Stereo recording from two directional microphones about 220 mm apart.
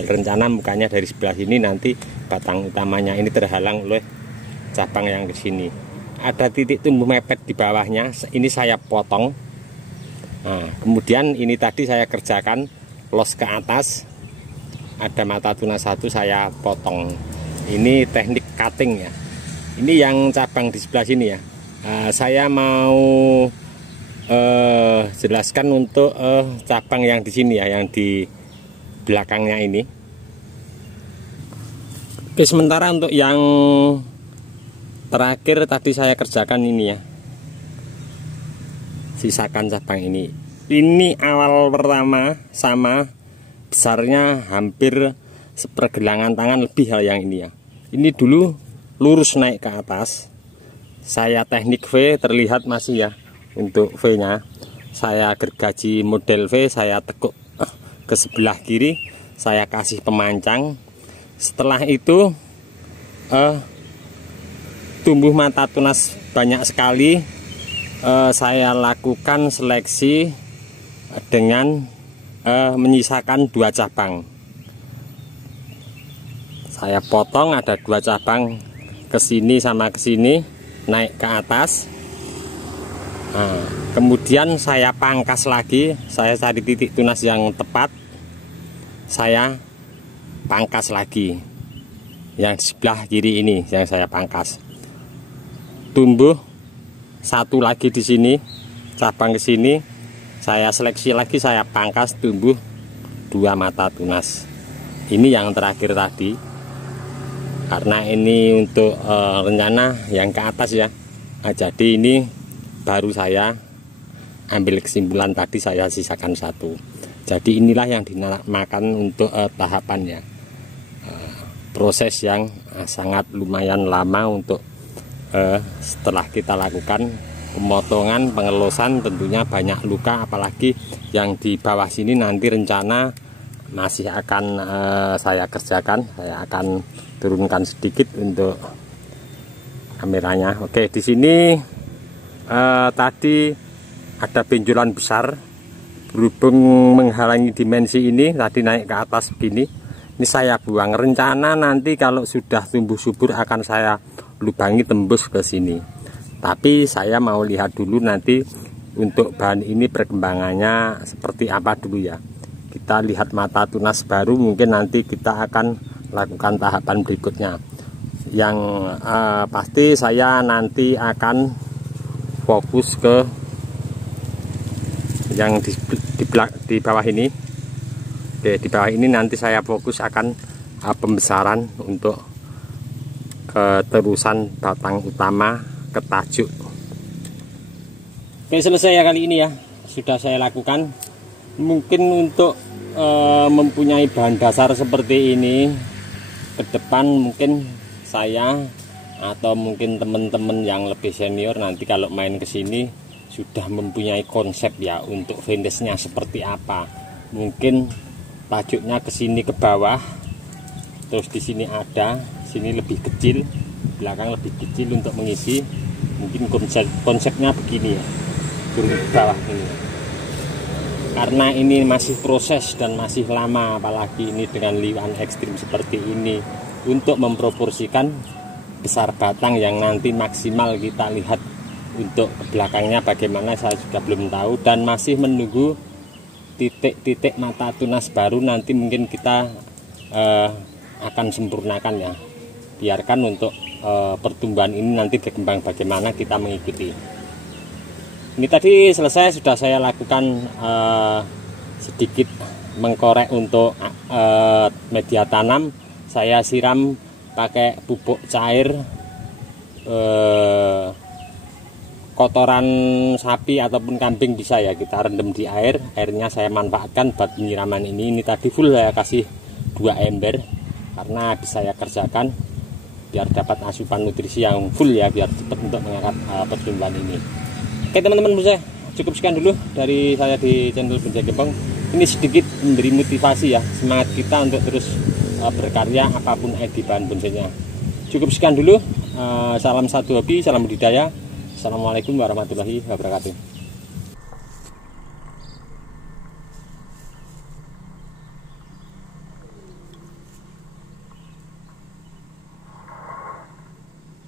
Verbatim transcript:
Rencana mukanya dari sebelah sini, nanti batang utamanya ini terhalang oleh cabang yang ke sini. Ada titik tumbuh mepet di bawahnya, ini saya potong. Nah, kemudian ini tadi saya kerjakan los ke atas, ada mata tuna satu saya potong. Ini teknik cutting ya. Ini yang cabang di sebelah sini ya. Nah, saya mau uh, jelaskan untuk uh, cabang yang di sini ya, yang di belakangnya ini. Oke, sementara untuk yang terakhir tadi saya kerjakan ini ya, sisakan cabang ini. Ini awal pertama sama, besarnya hampir sepergelangan tangan lebih hal yang ini ya. Ini dulu lurus naik ke atas, saya teknik V, terlihat masih ya untuk V nya. Saya gergaji model V, saya tekuk ke sebelah kiri, saya kasih pemancang. Setelah itu eh, tumbuh mata tunas banyak sekali. eh, Saya lakukan seleksi dengan eh, menyisakan dua cabang. Saya potong, ada dua cabang ke sini sama ke sini, naik ke atas. Nah, kemudian saya pangkas lagi, saya cari titik tunas yang tepat, saya pangkas lagi. Yang di sebelah kiri ini yang saya pangkas. Tumbuh satu lagi di sini, cabang ke sini, saya seleksi lagi, saya pangkas, tumbuh dua mata tunas. Ini yang terakhir tadi. Karena ini untuk e, rencana yang ke atas ya. Nah, jadi ini baru saya ambil kesimpulan tadi, saya sisakan satu. Jadi inilah yang dinamakan untuk uh, tahapannya, uh, proses yang uh, sangat lumayan lama untuk uh, setelah kita lakukan pemotongan, pengelosan, tentunya banyak luka, apalagi yang di bawah sini nanti rencana masih akan uh, saya kerjakan. Saya akan turunkan sedikit untuk kameranya. Oke, di sini uh, tadi ada benjolan besar, berhubung menghalangi dimensi ini, tadi naik ke atas begini, ini saya buang. Rencana nanti kalau sudah tumbuh subur akan saya lubangi tembus ke sini. Tapi saya mau lihat dulu nanti untuk bahan ini perkembangannya seperti apa dulu ya. kita lihat mata tunas baru, mungkin nanti kita akan lakukan tahapan berikutnya. Yang uh, pasti saya nanti akan fokus ke yang di, di, di bawah ini. Oke, di bawah ini nanti saya fokus akan uh, pembesaran untuk keterusan batang utama ke tajuk. Oke, selesai ya kali ini ya, sudah saya lakukan. Mungkin untuk uh, mempunyai bahan dasar seperti ini ke depan, mungkin saya atau mungkin teman-teman yang lebih senior nanti kalau main ke sini sudah mempunyai konsep ya untuk vintage-nya seperti apa. Mungkin tajuknya ke sini ke bawah, terus di sini ada, sini lebih kecil, belakang lebih kecil untuk mengisi. Mungkin konsep konsepnya begini ya, turun ke bawah ini. Karena ini masih proses dan masih lama, apalagi ini dengan liwan ekstrim seperti ini, untuk memproporsikan besar batang yang nanti maksimal kita lihat untuk belakangnya bagaimana saya juga belum tahu, dan masih menunggu titik-titik mata tunas baru. Nanti mungkin kita eh, akan sempurnakan ya, biarkan untuk eh, pertumbuhan ini nanti berkembang bagaimana kita mengikuti. Ini tadi selesai, sudah saya lakukan uh, sedikit mengkorek untuk uh, media tanam. Saya siram pakai pupuk cair uh, kotoran sapi ataupun kambing bisa ya, kita rendam di air. Airnya saya manfaatkan buat penyiraman ini. Ini tadi full saya kasih dua ember karena bisa saya kerjakan biar dapat asupan nutrisi yang full ya, biar cepat untuk mengangkat uh, pertumbuhan ini. Oke teman-teman, bisa cukup sekian dulu dari saya di channel Benja Gempong. Ini sedikit memberi motivasi ya, semangat kita untuk terus uh, berkarya apapun edi bahan bonsainya. Cukup sekian dulu. Uh, salam satu hobi, salam budidaya. Assalamualaikum warahmatullahi wabarakatuh.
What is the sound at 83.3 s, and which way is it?
Speech, 30° left (ahead or behind).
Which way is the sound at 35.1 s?
25° left (ahead or behind).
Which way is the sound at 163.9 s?
15° left (ahead or behind).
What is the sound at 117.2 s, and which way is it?
Speech, 30° left (ahead or behind).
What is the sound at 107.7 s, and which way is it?
Speech, 25° left (ahead or behind).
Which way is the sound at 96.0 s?
30° left (ahead or behind).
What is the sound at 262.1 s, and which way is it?
Speech, 25° left (ahead or behind).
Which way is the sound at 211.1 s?
30° left (ahead or behind).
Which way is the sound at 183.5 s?
5° left (ahead or behind).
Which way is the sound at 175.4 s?
5° left (ahead or behind).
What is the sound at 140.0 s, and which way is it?
Speech, 15° left (ahead or behind).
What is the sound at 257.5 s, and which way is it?
Speech, 30° left (ahead or behind).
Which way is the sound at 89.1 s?
30° left (ahead or behind).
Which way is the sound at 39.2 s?
40° left (ahead or behind).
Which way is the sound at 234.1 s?
30° left (ahead or behind).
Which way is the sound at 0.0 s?
35° right (ahead or behind).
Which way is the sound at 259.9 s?
30° left (ahead or behind).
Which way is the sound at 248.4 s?
30° left (ahead or behind).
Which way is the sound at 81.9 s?
30° right (ahead or behind).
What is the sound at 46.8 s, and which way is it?
A man's voice, 35° left (ahead or behind).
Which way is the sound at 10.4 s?
30° right (ahead or behind).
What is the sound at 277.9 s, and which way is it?
A man's voice, 30° left (ahead or behind).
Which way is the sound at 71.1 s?
30° left (ahead or behind).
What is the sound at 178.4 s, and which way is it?
Speech, 5° left (ahead or behind).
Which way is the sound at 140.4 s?
15° left (ahead or behind).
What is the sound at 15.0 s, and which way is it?
Speech, 35° right (ahead or behind).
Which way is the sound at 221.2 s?
35° left (ahead or behind).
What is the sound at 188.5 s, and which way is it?
Speech, 35° left (ahead or behind).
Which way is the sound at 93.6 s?
30° left (ahead or behind).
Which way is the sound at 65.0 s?
35° left (ahead or behind).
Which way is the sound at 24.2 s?
35° right (ahead or behind).